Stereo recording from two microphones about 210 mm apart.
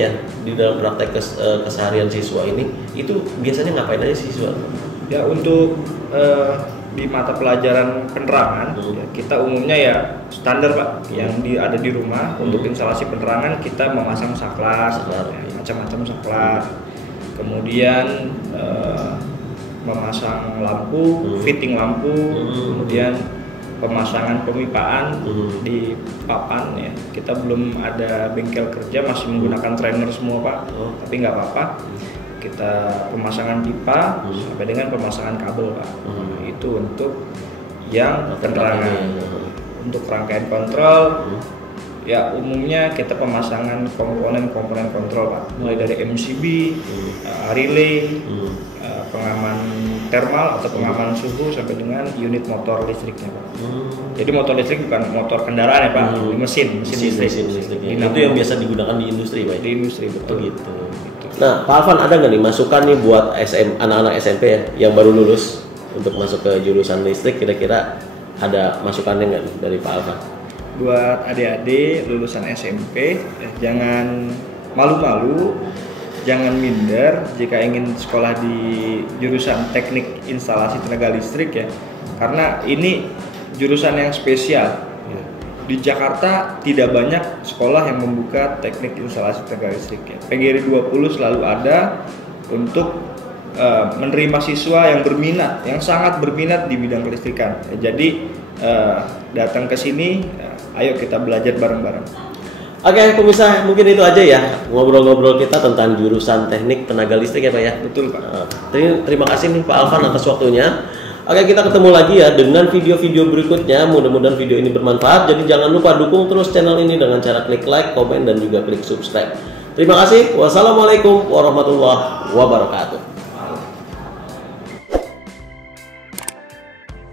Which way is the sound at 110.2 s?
40° right (ahead or behind).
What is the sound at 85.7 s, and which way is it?
Speech, 40° right (ahead or behind).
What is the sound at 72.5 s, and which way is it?
Speech, 40° right (ahead or behind).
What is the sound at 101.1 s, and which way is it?
Speech, 45° right (ahead or behind).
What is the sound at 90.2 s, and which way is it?
Speech, 45° right (ahead or behind).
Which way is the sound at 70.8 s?
40° right (ahead or behind).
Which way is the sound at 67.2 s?
30° right (ahead or behind).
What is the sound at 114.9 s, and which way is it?
A man's voice, 30° right (ahead or behind).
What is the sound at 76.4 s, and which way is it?
Speech, centre (ahead or behind).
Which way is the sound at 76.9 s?
40° right (ahead or behind).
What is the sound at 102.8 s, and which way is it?
A man's voice, 30° right (ahead or behind).